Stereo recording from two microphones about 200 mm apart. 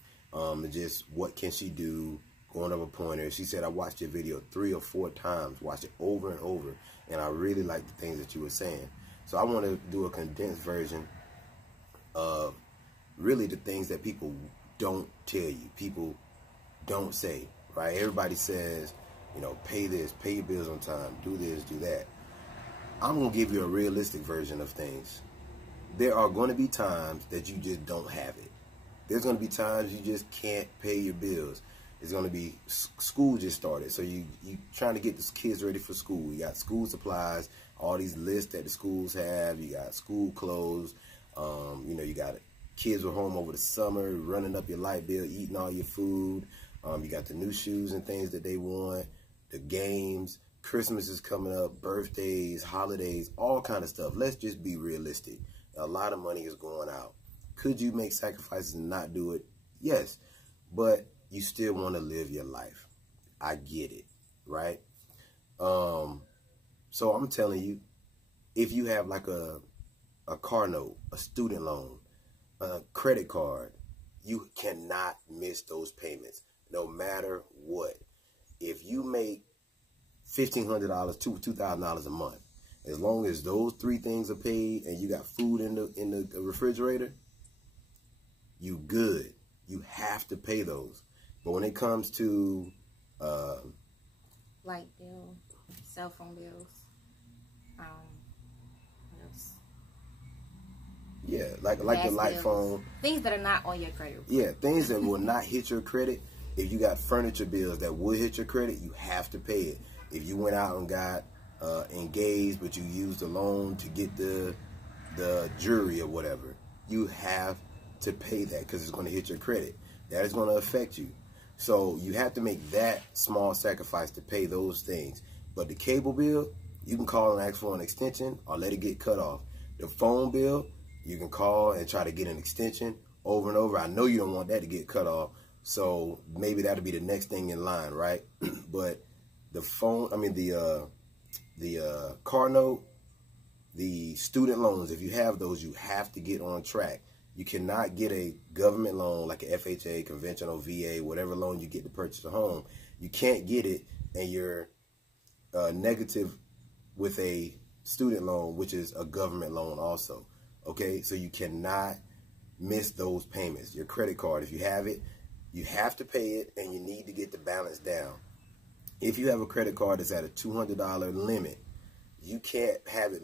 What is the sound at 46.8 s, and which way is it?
Speech, 15° right (ahead or behind).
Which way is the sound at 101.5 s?
15° right (ahead or behind).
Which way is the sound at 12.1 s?
20° right (ahead or behind).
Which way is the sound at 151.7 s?
15° right (ahead or behind).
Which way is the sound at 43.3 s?
15° right (ahead or behind).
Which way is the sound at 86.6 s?
20° right (ahead or behind).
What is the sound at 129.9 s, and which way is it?
Speech, 15° right (ahead or behind).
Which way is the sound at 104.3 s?
15° right (ahead or behind).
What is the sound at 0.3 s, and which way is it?
Speech, 20° right (ahead or behind).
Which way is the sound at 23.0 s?
20° right (ahead or behind).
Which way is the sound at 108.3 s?
15° right (ahead or behind).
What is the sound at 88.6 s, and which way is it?
Speech, 15° right (ahead or behind).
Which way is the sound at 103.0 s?
20° left (ahead or behind).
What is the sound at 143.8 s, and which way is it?
Speech, 15° right (ahead or behind).